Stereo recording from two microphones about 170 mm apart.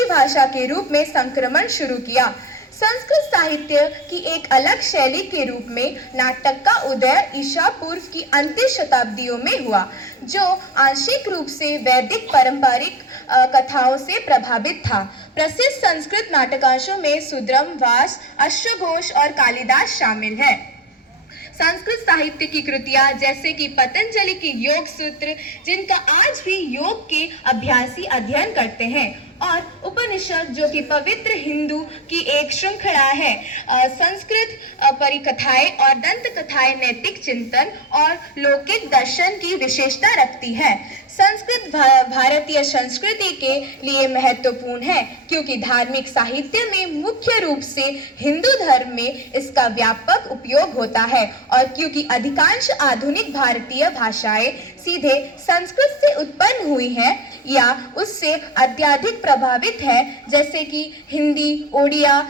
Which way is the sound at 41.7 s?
40° left (ahead or behind).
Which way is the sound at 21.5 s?
65° left (ahead or behind).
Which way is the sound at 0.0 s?
20° left (ahead or behind).